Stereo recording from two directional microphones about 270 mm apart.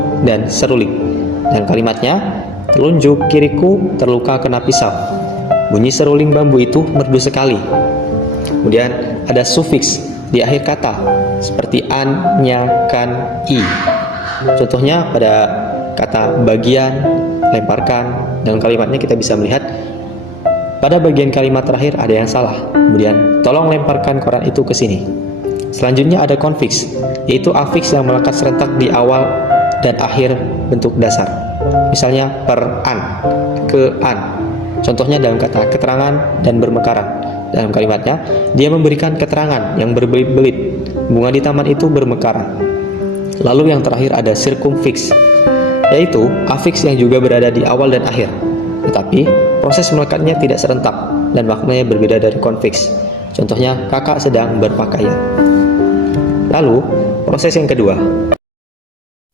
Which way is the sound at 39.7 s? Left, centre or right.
Left.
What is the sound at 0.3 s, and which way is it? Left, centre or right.
Speech, left.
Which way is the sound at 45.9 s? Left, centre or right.
Left.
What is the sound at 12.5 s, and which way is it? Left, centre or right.
Speech, left.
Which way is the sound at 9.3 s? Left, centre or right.
Left.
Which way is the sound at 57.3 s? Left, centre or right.
Left.